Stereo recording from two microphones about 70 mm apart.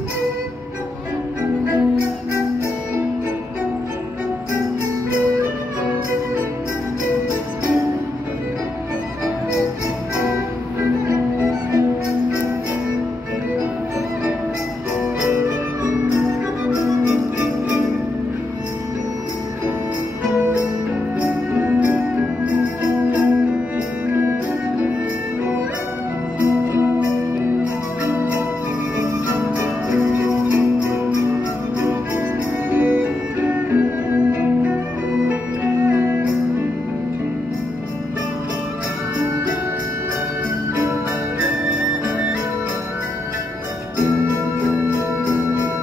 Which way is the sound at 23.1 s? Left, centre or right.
Centre.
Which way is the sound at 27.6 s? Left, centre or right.
Right.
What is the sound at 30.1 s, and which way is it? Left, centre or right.
Music, right.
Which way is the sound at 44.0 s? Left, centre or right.
Right.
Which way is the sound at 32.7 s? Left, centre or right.
Right.